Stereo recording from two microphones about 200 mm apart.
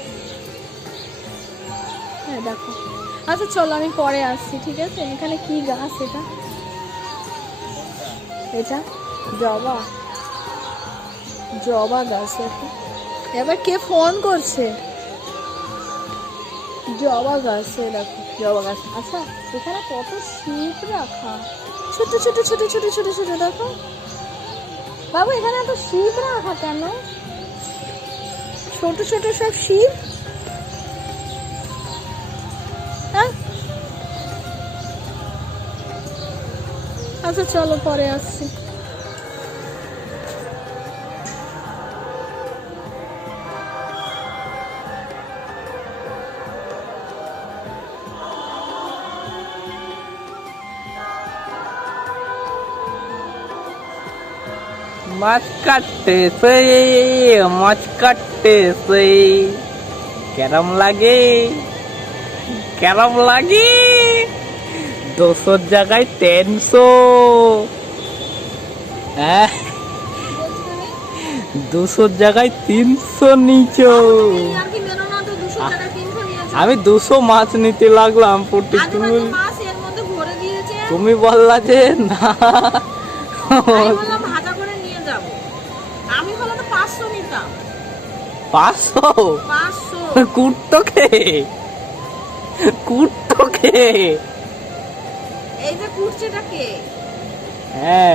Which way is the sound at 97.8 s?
10° right (ahead or behind).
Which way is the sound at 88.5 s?
5° right (ahead or behind).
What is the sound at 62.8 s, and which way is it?
Speech, 10° right (ahead or behind).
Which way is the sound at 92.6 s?
10° right (ahead or behind).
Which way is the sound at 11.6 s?
15° left (ahead or behind).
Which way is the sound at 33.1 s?
5° right (ahead or behind).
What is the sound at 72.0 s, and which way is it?
Speech, centre (ahead or behind).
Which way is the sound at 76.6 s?
Centre (ahead or behind).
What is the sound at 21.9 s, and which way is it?
Speech, 15° left (ahead or behind).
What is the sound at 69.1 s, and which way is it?
Speech, 5° right (ahead or behind).